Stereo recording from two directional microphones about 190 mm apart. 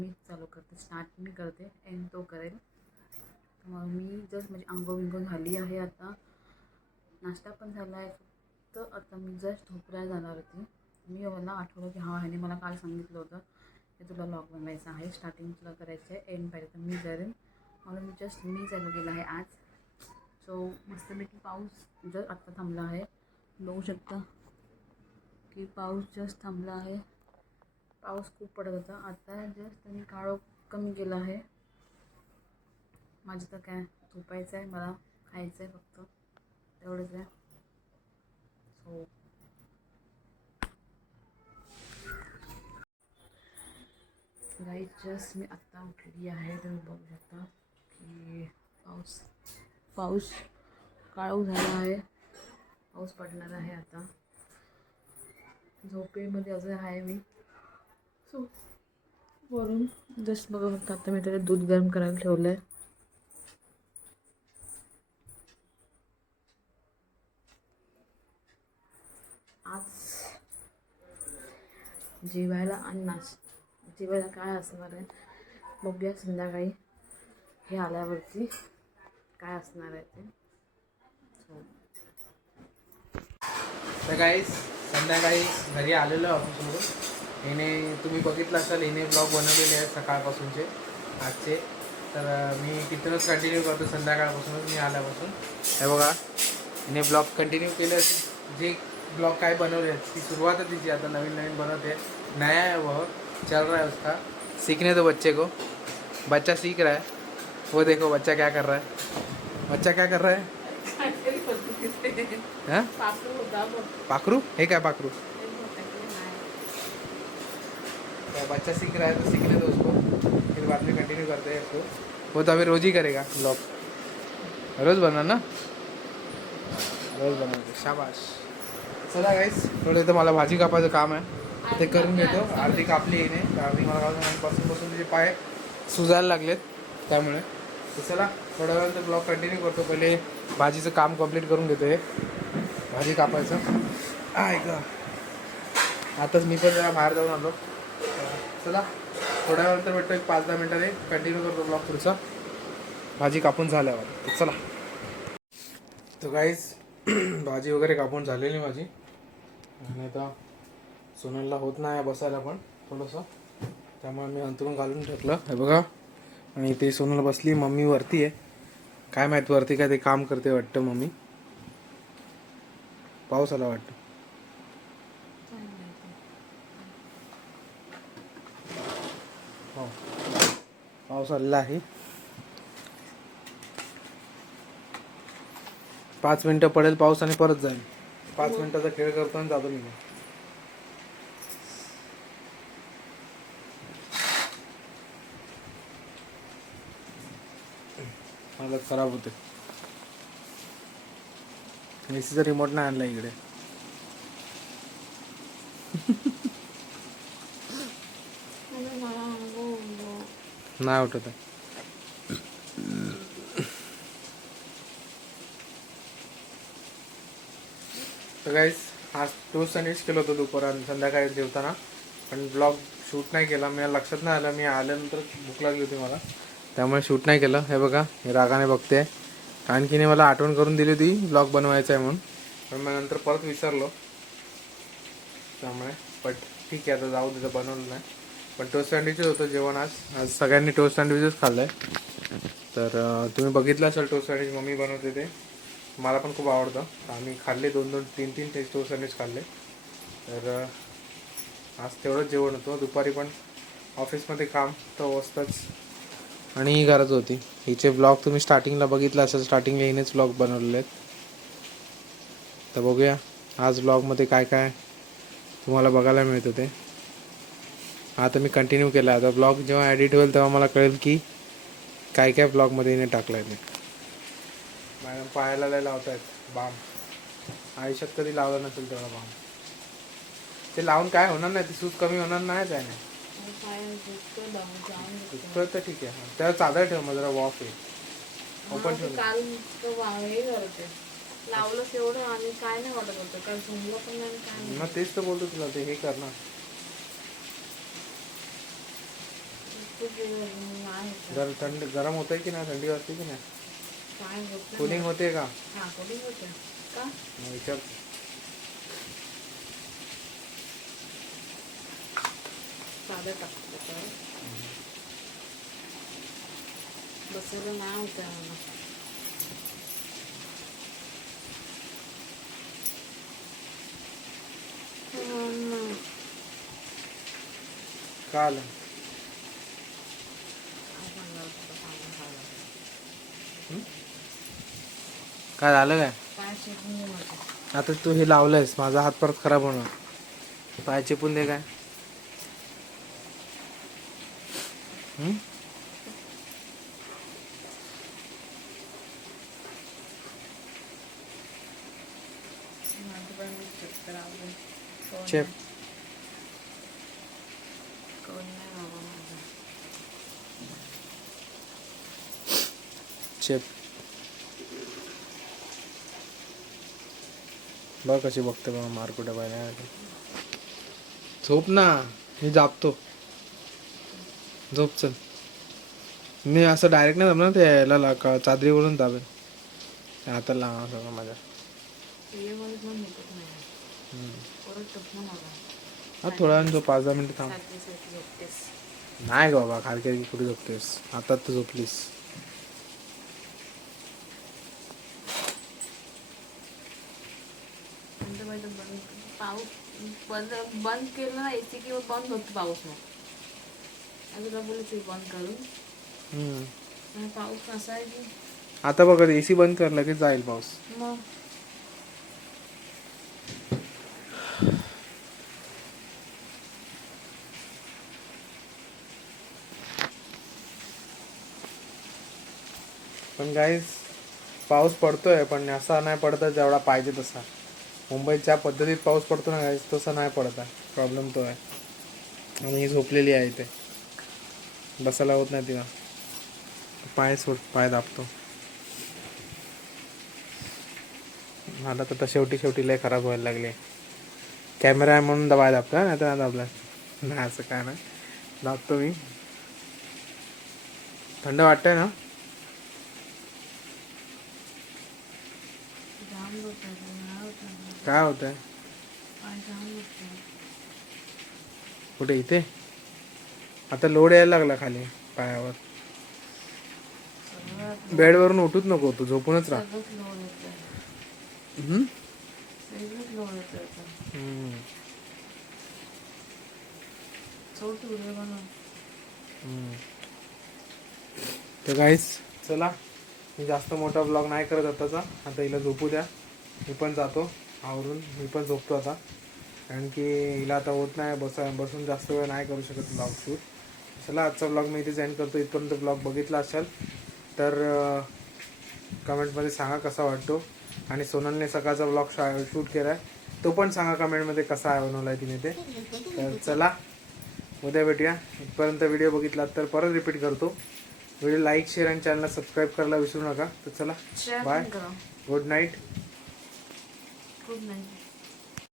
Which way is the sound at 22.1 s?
15° left (ahead or behind).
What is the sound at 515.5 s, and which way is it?
Speech, 15° left (ahead or behind).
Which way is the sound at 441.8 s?
10° left (ahead or behind).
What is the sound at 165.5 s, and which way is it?
Speech, 20° right (ahead or behind).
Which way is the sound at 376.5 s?
40° right (ahead or behind).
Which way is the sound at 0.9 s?
15° left (ahead or behind).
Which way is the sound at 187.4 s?
25° left (ahead or behind).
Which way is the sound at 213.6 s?
Centre (ahead or behind).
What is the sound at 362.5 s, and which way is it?
Sniff, 20° right (ahead or behind).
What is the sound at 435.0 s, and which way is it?
Speech, 50° left (ahead or behind).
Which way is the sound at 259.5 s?
30° right (ahead or behind).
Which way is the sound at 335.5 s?
5° right (ahead or behind).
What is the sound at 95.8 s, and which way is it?
Speech, centre (ahead or behind).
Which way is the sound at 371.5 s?
35° right (ahead or behind).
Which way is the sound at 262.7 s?
30° right (ahead or behind).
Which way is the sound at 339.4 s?
5° right (ahead or behind).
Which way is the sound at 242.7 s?
20° right (ahead or behind).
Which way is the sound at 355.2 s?
Centre (ahead or behind).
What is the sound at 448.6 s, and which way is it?
Speech, 10° left (ahead or behind).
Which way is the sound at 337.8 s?
25° right (ahead or behind).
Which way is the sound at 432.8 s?
40° left (ahead or behind).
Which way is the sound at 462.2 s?
25° left (ahead or behind).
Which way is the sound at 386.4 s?
40° right (ahead or behind).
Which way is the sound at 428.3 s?
10° left (ahead or behind).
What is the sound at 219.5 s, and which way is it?
Speech, 15° left (ahead or behind).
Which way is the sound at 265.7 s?
45° right (ahead or behind).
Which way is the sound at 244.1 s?
10° left (ahead or behind).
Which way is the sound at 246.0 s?
10° left (ahead or behind).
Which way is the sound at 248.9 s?
15° left (ahead or behind).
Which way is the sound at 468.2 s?
10° left (ahead or behind).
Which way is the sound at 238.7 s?
15° left (ahead or behind).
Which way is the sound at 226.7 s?
10° right (ahead or behind).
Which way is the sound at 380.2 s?
35° right (ahead or behind).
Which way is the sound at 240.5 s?
10° right (ahead or behind).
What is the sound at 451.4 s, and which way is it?
Speech, 20° left (ahead or behind).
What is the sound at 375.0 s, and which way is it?
A man's voice, 40° right (ahead or behind).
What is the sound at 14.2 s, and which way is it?
Speech, 15° left (ahead or behind).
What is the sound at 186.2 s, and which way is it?
Speech, 10° left (ahead or behind).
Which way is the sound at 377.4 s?
45° right (ahead or behind).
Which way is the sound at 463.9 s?
15° left (ahead or behind).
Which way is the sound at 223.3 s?
15° left (ahead or behind).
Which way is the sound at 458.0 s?
20° left (ahead or behind).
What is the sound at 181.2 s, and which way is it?
Speech, 20° right (ahead or behind).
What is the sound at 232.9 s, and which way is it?
Speech, 10° left (ahead or behind).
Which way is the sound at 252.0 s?
15° left (ahead or behind).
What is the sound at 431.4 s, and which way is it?
Speech, 60° left (ahead or behind).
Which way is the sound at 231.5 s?
25° right (ahead or behind).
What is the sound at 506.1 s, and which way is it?
Speech, 20° left (ahead or behind).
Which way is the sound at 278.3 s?
10° left (ahead or behind).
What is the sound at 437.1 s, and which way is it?
Speech, 35° left (ahead or behind).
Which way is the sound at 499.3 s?
10° left (ahead or behind).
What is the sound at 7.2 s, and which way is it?
Speech, 15° left (ahead or behind).